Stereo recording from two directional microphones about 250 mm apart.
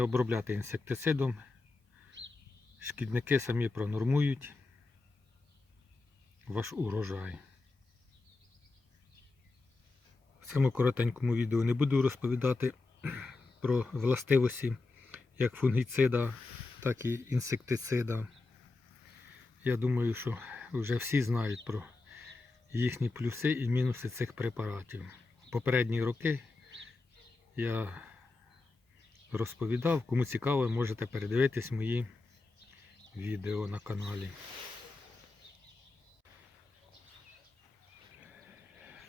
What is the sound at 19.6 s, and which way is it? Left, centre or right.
Speech, centre.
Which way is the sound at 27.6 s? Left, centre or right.
Centre.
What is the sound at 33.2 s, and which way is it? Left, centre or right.
Speech, centre.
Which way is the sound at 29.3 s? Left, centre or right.
Centre.